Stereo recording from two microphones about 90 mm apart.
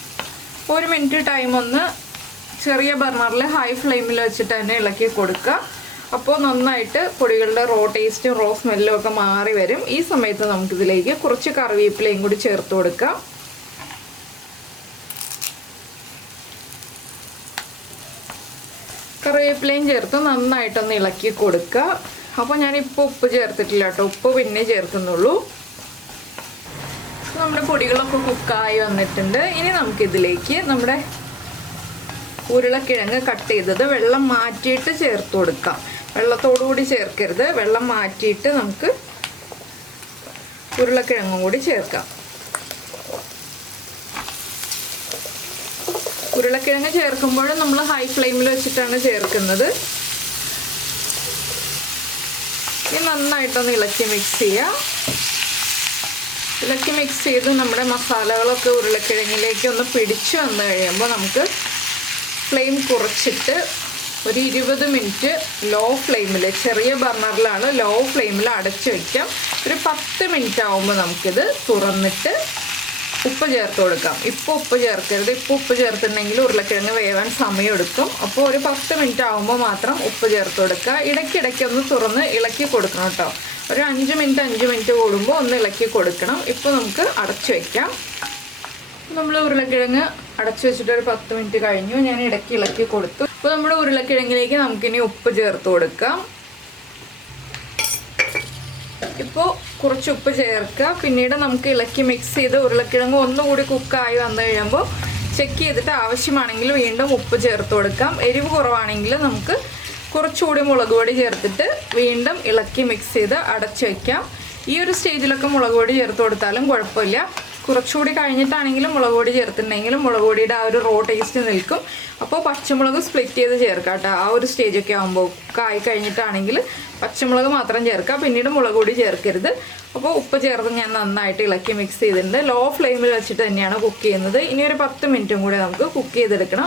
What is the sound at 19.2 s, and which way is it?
Speech, 45° left (ahead or behind).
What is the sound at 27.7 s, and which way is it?
Speech, 35° left (ahead or behind).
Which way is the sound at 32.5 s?
40° left (ahead or behind).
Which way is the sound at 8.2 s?
65° left (ahead or behind).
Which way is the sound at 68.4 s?
45° left (ahead or behind).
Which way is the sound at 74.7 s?
50° left (ahead or behind).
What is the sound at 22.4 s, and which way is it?
Speech, 50° left (ahead or behind).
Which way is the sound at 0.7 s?
35° left (ahead or behind).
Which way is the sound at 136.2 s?
55° left (ahead or behind).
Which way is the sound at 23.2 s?
45° left (ahead or behind).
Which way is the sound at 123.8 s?
45° left (ahead or behind).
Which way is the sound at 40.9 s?
35° left (ahead or behind).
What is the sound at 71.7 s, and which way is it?
Speech, 45° left (ahead or behind).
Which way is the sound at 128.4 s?
50° left (ahead or behind).